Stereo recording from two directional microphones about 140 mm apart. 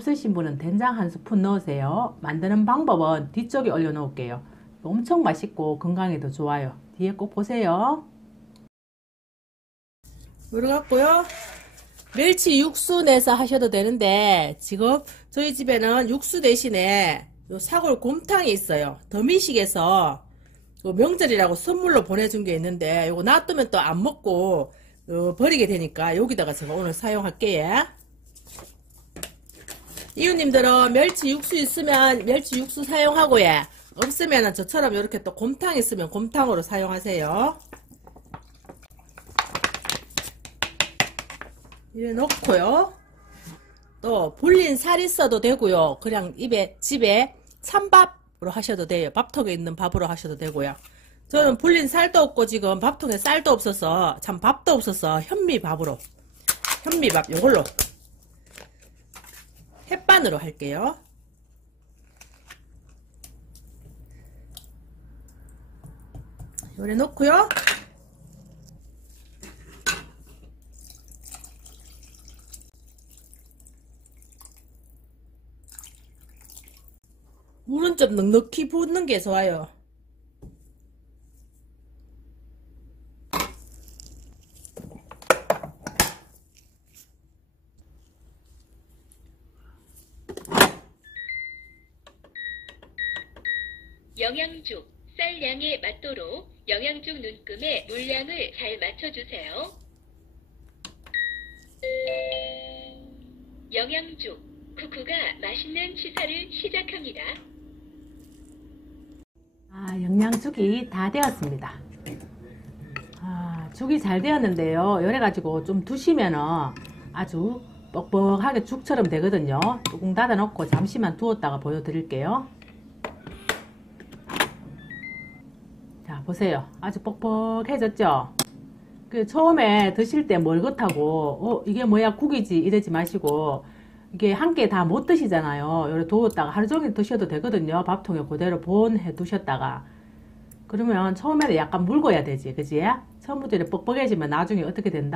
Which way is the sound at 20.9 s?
50° right (ahead or behind).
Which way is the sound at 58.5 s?
5° right (ahead or behind).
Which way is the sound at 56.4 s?
Centre (ahead or behind).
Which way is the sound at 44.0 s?
60° right (ahead or behind).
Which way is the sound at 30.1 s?
65° right (ahead or behind).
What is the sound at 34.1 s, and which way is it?
Speech, 65° right (ahead or behind).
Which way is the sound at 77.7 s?
40° right (ahead or behind).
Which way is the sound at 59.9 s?
55° right (ahead or behind).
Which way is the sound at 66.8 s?
90° right.